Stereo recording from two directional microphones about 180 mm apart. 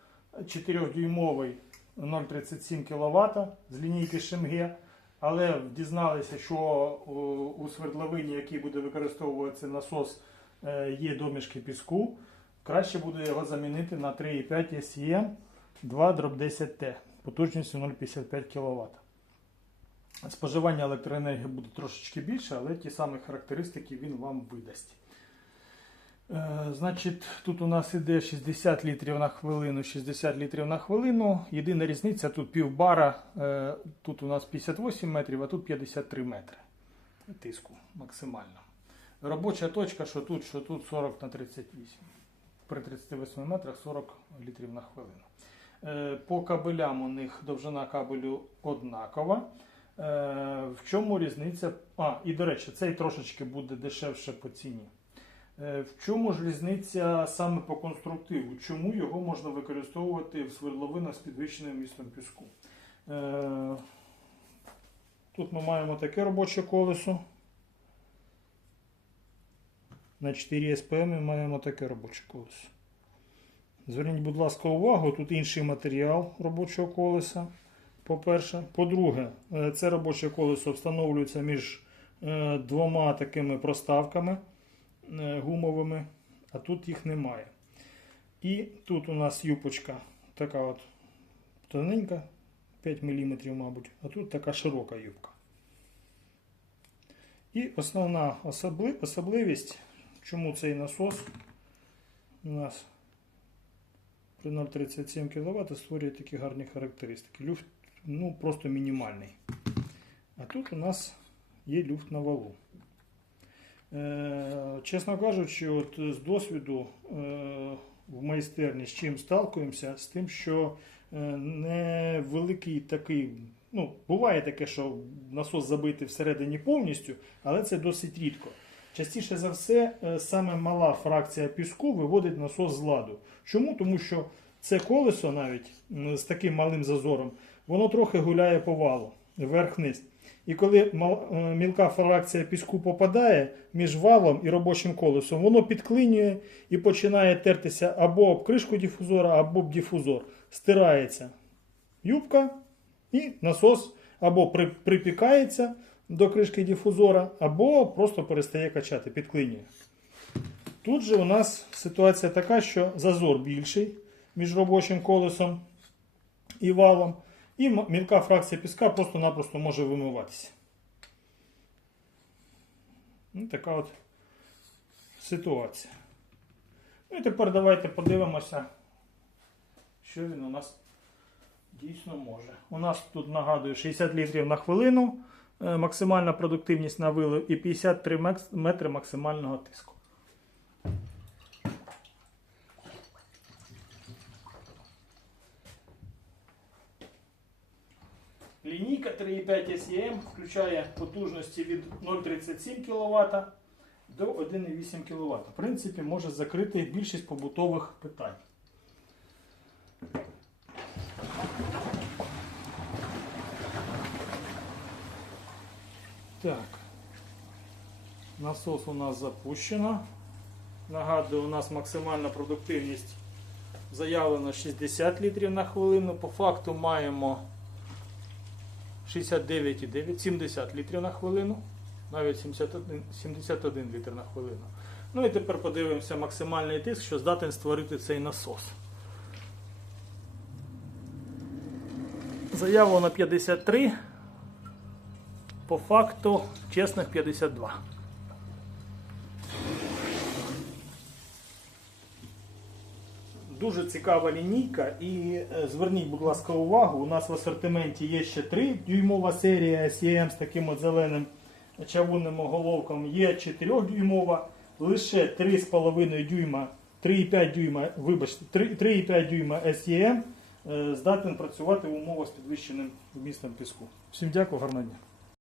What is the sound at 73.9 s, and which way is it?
Speech, 45° left (ahead or behind).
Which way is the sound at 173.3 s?
45° left (ahead or behind).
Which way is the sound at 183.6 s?
10° left (ahead or behind).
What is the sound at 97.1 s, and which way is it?
Speech, 45° left (ahead or behind).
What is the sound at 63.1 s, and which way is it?
Speech, 20° left (ahead or behind).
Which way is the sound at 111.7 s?
50° left (ahead or behind).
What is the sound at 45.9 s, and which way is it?
Speech, centre (ahead or behind).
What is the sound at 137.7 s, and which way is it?
Speech, 45° left (ahead or behind).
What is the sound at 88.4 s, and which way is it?
Speech, 50° left (ahead or behind).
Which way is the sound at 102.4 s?
55° left (ahead or behind).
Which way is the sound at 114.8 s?
45° left (ahead or behind).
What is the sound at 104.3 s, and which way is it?
Speech, 50° left (ahead or behind).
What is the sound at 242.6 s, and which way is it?
Speech, 10° right (ahead or behind).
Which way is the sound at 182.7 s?
15° left (ahead or behind).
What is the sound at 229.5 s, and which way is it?
Speech, 5° left (ahead or behind).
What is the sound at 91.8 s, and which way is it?
Speech, 45° left (ahead or behind).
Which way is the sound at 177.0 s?
45° left (ahead or behind).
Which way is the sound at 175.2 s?
45° left (ahead or behind).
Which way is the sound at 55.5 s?
10° left (ahead or behind).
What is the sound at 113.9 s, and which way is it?
Speech, 55° left (ahead or behind).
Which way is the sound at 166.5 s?
45° left (ahead or behind).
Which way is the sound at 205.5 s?
25° left (ahead or behind).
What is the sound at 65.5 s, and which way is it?
Speech, 40° left (ahead or behind).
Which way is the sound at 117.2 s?
50° left (ahead or behind).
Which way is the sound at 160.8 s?
50° left (ahead or behind).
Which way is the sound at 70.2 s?
50° left (ahead or behind).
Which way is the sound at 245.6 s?
5° right (ahead or behind).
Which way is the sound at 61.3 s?
15° left (ahead or behind).